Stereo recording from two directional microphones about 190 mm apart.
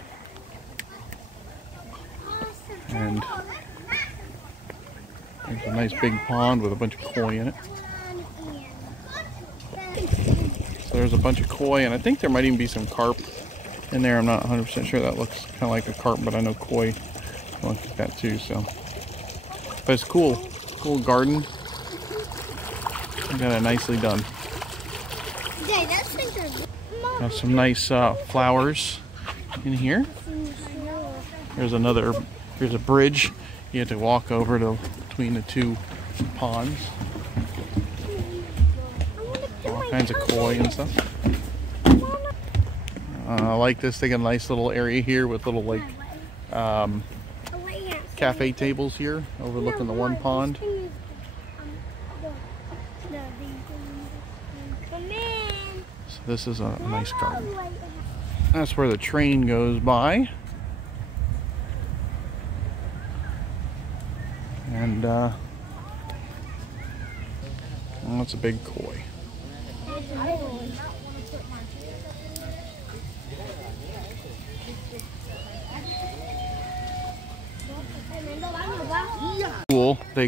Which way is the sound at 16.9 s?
40° left (ahead or behind).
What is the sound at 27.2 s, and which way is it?
Speech, centre (ahead or behind).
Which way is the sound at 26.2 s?
25° left (ahead or behind).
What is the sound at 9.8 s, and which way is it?
Splash, 40° left (ahead or behind).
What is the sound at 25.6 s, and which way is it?
Splash, 40° left (ahead or behind).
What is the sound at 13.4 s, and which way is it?
Trickle, 40° left (ahead or behind).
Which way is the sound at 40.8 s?
5° right (ahead or behind).